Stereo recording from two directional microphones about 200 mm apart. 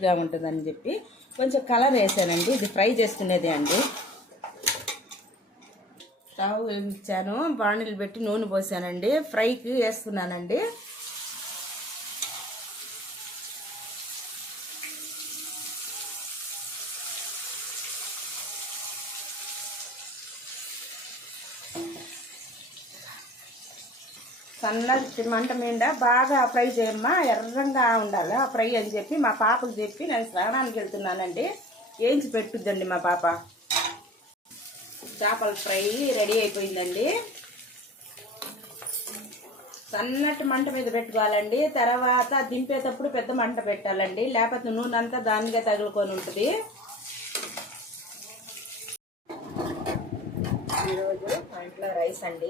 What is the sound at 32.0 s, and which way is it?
Speech, 10° left (ahead or behind).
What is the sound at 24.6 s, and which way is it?
A woman's voice, 20° left (ahead or behind).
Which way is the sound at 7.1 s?
10° left (ahead or behind).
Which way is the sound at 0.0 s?
30° left (ahead or behind).